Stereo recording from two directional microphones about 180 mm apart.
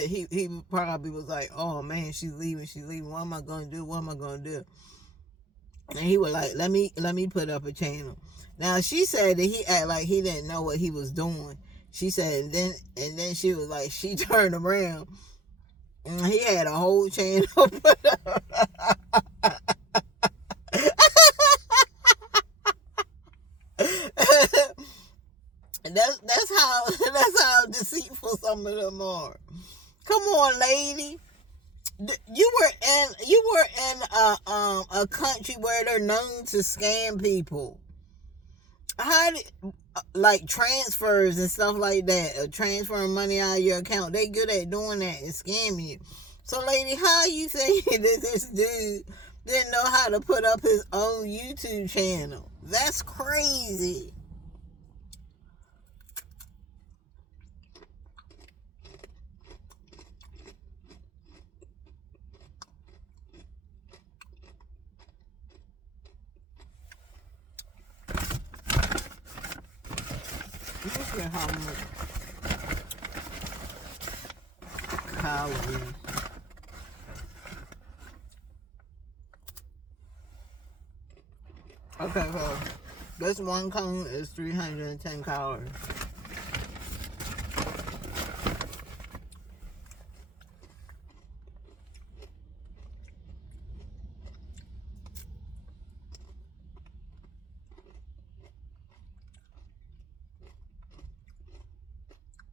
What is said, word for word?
he, he probably was like, oh man, she's leaving, she's leaving. What am I going to do? What am I going to do? And he was like, let me, let me put up a channel. Now, she said that he acted like he didn't know what he was doing. She said, and then, and then she was like, she turned around and he had a whole channel put up. That's that's how that's how deceitful some of them are. Come on, lady. You were in you were in a um a country where they're known to scam people. How did, like transfers and stuff like that, or transferring money out of your account? They good at doing that and scamming you. So, lady, how you saying that this dude didn't know how to put up his own YouTube channel? That's crazy. Look at how much calories. Okay, so this one cone is three hundred ten calories.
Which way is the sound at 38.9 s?
15° left (ahead or behind).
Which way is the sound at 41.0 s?
15° left (ahead or behind).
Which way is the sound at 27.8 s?
30° left (ahead or behind).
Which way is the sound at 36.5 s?
15° left (ahead or behind).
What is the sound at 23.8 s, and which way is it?
Throat clearing, 15° left (ahead or behind).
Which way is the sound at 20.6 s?
15° left (ahead or behind).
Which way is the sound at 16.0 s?
15° left (ahead or behind).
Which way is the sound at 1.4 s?
20° left (ahead or behind).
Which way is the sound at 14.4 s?
20° left (ahead or behind).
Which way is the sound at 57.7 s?
15° left (ahead or behind).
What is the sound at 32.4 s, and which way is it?
Speech, 15° left (ahead or behind).